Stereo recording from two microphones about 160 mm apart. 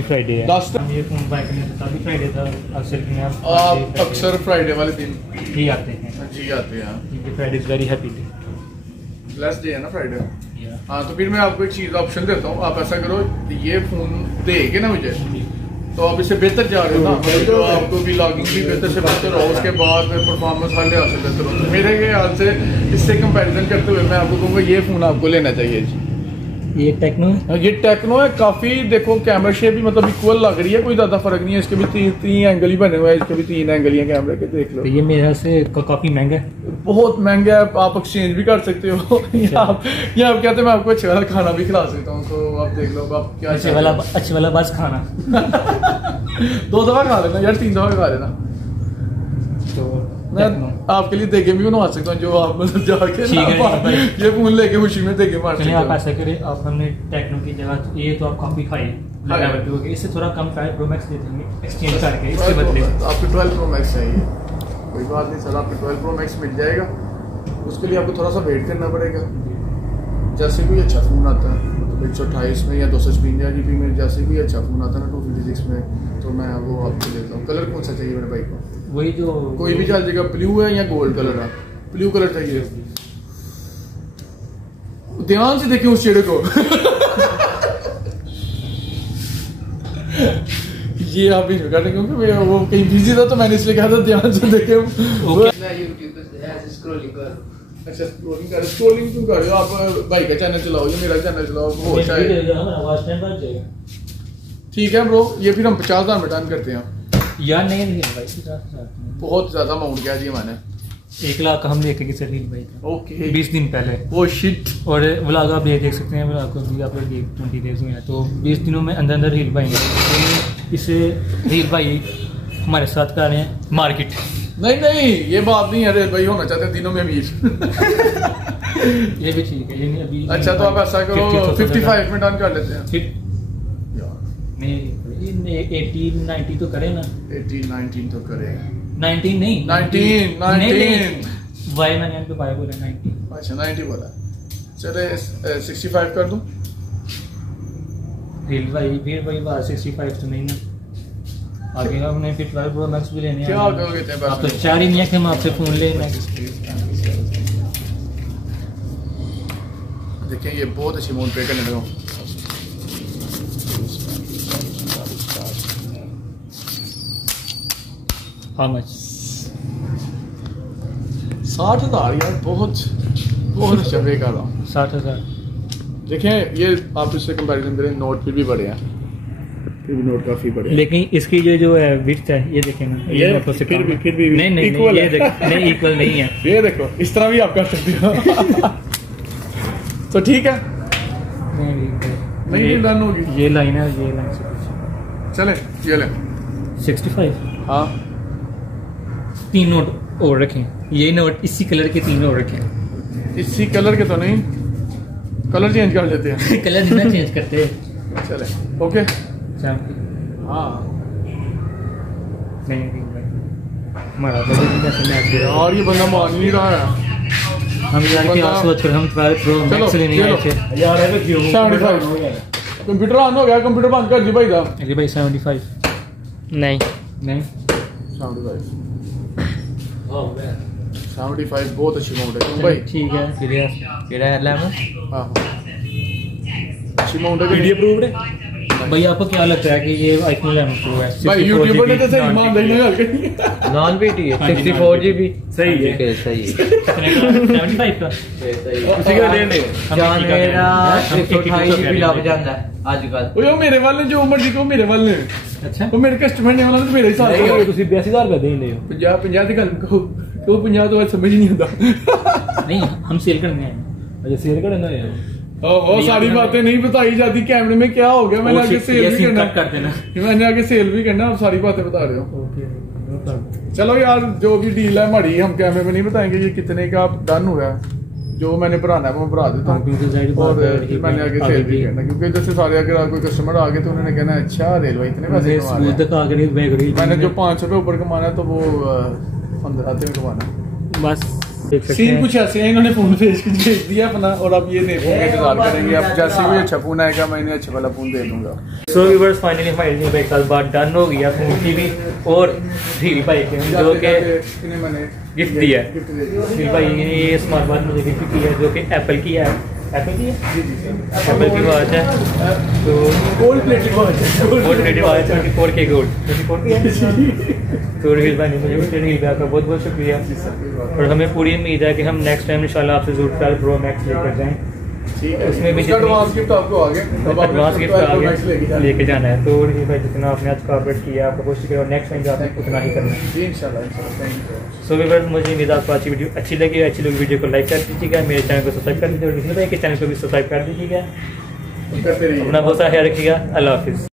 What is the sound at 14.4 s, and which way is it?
A man's voice, 15° right (ahead or behind).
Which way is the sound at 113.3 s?
20° left (ahead or behind).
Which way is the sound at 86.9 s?
65° right (ahead or behind).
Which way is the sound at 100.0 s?
45° right (ahead or behind).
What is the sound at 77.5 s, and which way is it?
A man's voice, 20° right (ahead or behind).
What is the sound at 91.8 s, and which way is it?
Speech, 20° right (ahead or behind).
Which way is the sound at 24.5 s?
Centre (ahead or behind).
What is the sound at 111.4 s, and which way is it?
A man's voice, 20° left (ahead or behind).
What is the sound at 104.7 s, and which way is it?
Speech, 25° right (ahead or behind).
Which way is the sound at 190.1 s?
10° right (ahead or behind).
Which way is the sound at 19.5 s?
20° right (ahead or behind).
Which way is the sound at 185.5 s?
50° left (ahead or behind).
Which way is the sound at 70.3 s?
20° right (ahead or behind).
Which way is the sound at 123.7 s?
Centre (ahead or behind).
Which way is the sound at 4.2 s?
10° right (ahead or behind).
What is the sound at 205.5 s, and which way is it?
Speech, 5° right (ahead or behind).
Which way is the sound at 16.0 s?
15° right (ahead or behind).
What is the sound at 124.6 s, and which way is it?
Speech, 30° right (ahead or behind).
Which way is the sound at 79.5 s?
15° right (ahead or behind).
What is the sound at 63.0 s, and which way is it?
Speech, 20° right (ahead or behind).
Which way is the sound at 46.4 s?
5° right (ahead or behind).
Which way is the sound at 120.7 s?
5° left (ahead or behind).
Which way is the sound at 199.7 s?
90° left.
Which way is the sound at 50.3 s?
5° right (ahead or behind).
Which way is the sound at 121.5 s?
20° left (ahead or behind).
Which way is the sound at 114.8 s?
15° left (ahead or behind).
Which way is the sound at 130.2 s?
20° right (ahead or behind).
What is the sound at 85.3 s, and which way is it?
Speech, 20° right (ahead or behind).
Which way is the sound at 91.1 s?
35° right (ahead or behind).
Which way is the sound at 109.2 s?
20° right (ahead or behind).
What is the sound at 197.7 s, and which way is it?
Speech, 5° right (ahead or behind).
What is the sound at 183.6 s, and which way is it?
Speech, 55° right (ahead or behind).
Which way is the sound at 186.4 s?
25° right (ahead or behind).